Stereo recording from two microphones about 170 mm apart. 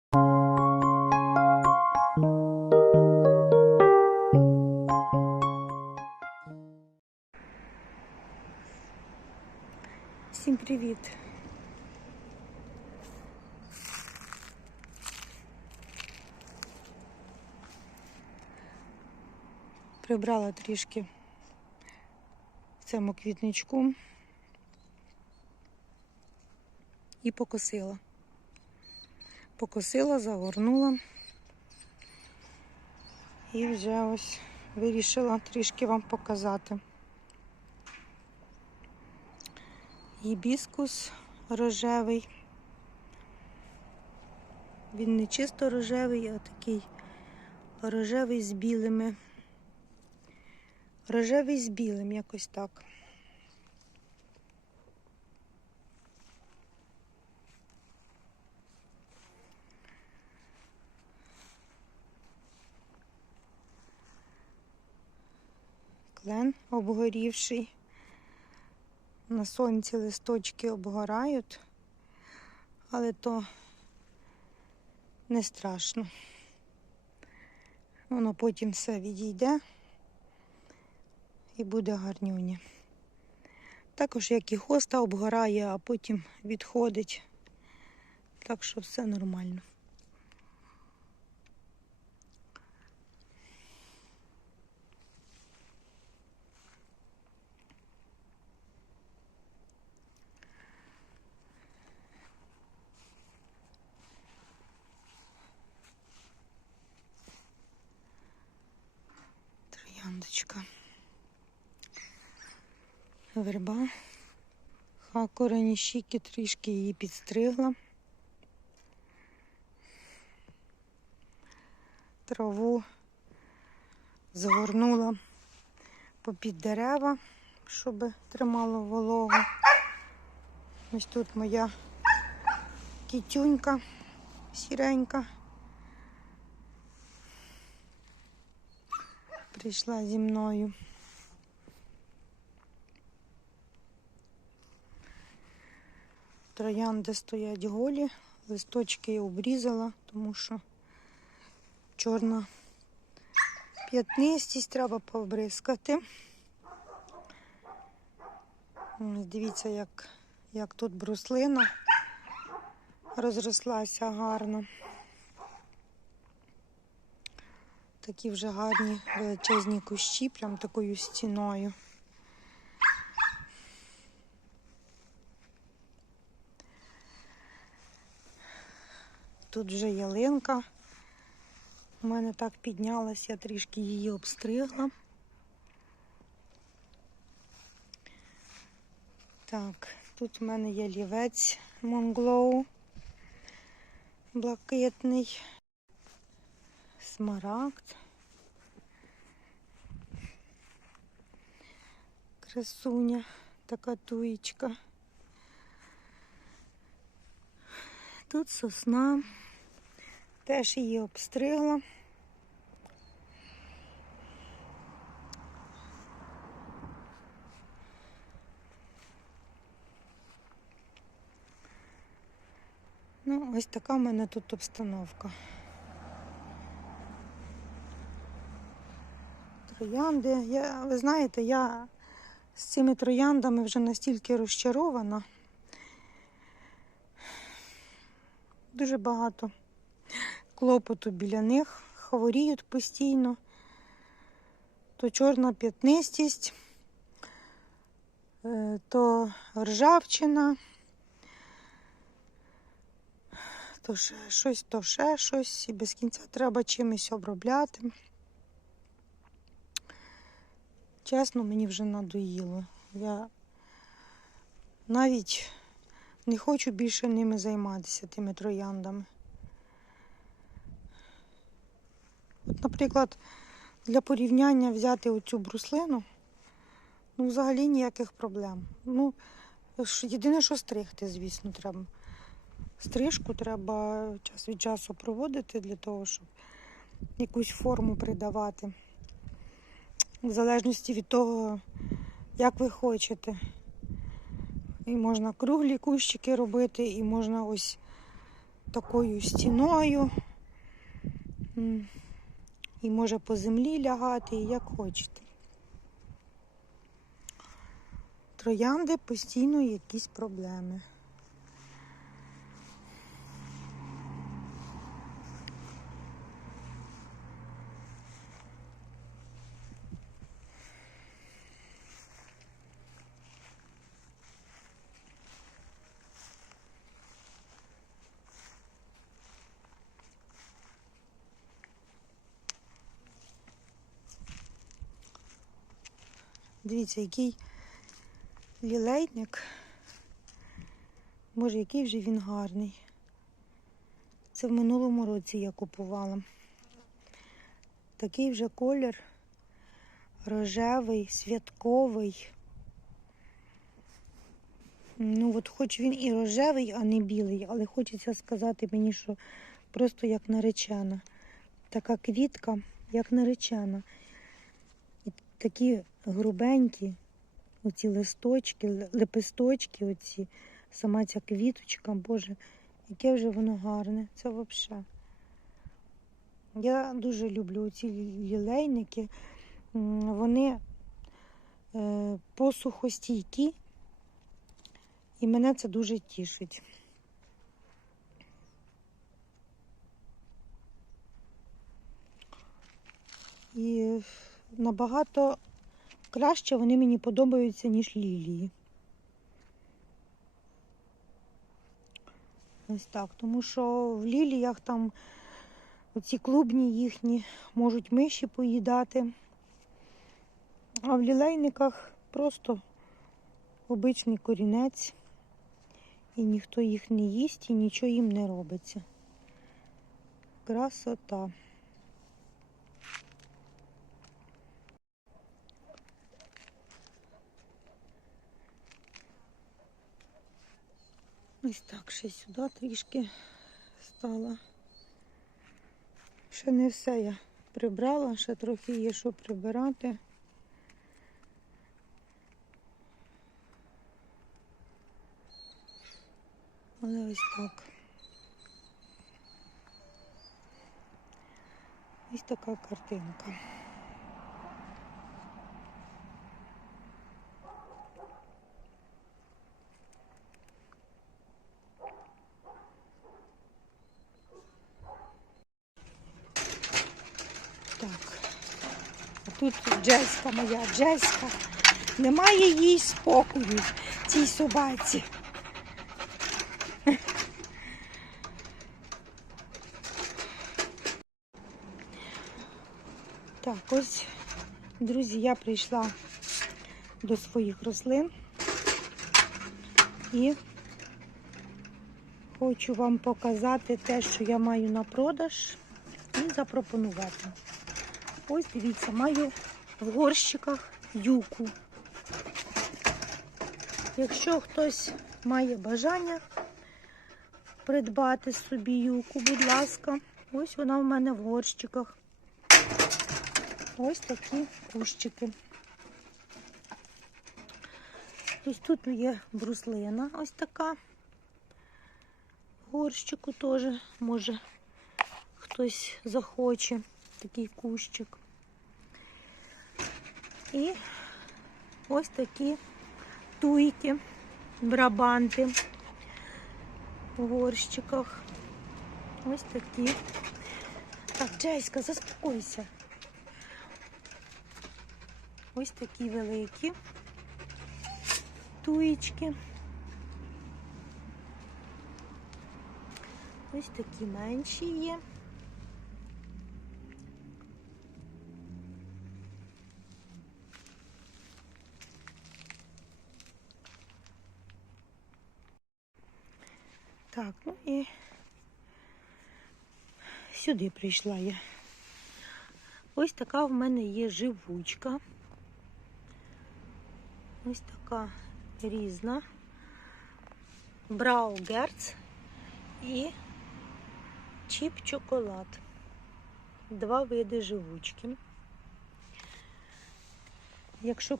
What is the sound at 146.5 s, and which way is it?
Speech, 5° left (ahead or behind).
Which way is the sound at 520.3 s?
10° left (ahead or behind).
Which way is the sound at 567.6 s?
15° left (ahead or behind).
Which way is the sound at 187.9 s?
5° left (ahead or behind).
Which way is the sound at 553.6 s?
15° left (ahead or behind).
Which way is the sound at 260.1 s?
10° left (ahead or behind).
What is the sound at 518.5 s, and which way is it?
Speech, 15° left (ahead or behind).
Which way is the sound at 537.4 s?
15° left (ahead or behind).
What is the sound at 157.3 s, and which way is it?
Bow-wow, 5° left (ahead or behind).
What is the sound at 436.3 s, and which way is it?
Speech, 5° right (ahead or behind).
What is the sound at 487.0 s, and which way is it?
Speech, 5° left (ahead or behind).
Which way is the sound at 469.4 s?
5° left (ahead or behind).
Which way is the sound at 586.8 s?
10° left (ahead or behind).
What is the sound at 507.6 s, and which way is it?
Speech, 10° left (ahead or behind).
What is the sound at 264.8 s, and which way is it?
Speech, 5° left (ahead or behind).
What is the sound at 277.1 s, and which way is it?
A woman's voice, centre (ahead or behind).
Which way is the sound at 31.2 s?
50° left (ahead or behind).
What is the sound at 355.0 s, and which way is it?
Speech, 10° left (ahead or behind).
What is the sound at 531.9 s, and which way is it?
Speech, 15° left (ahead or behind).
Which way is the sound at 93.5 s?
Centre (ahead or behind).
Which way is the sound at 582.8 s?
10° left (ahead or behind).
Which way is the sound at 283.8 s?
5° left (ahead or behind).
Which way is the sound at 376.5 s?
5° left (ahead or behind).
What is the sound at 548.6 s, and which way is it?
Speech, 10° left (ahead or behind).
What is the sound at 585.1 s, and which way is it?
Speech, 15° left (ahead or behind).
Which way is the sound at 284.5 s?
10° left (ahead or behind).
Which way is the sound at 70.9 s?
Centre (ahead or behind).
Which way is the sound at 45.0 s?
5° left (ahead or behind).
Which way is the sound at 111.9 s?
45° left (ahead or behind).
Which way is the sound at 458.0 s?
10° right (ahead or behind).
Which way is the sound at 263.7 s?
10° left (ahead or behind).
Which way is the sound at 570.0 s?
10° left (ahead or behind).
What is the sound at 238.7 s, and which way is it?
A woman's voice, 10° left (ahead or behind).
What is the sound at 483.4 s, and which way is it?
Speech, 10° left (ahead or behind).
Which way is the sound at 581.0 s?
10° left (ahead or behind).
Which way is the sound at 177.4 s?
5° left (ahead or behind).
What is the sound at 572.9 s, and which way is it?
Speech, 10° left (ahead or behind).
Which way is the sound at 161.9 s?
55° left (ahead or behind).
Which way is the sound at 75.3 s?
Centre (ahead or behind).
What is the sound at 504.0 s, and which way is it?
Speech, 25° left (ahead or behind).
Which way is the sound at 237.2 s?
5° left (ahead or behind).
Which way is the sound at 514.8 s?
15° left (ahead or behind).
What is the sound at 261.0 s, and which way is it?
Speech, 5° left (ahead or behind).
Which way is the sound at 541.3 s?
5° left (ahead or behind).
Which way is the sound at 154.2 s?
5° left (ahead or behind).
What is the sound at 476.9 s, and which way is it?
Speech, 10° left (ahead or behind).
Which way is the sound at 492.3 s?
5° left (ahead or behind).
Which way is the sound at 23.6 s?
5° right (ahead or behind).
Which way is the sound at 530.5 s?
15° left (ahead or behind).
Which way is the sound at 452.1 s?
10° left (ahead or behind).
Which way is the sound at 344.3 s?
Centre (ahead or behind).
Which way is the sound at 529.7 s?
45° right (ahead or behind).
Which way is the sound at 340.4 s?
15° left (ahead or behind).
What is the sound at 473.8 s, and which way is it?
Speech, centre (ahead or behind).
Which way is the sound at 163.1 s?
5° left (ahead or behind).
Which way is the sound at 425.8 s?
Centre (ahead or behind).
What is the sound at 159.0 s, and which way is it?
Speech, centre (ahead or behind).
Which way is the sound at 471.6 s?
Centre (ahead or behind).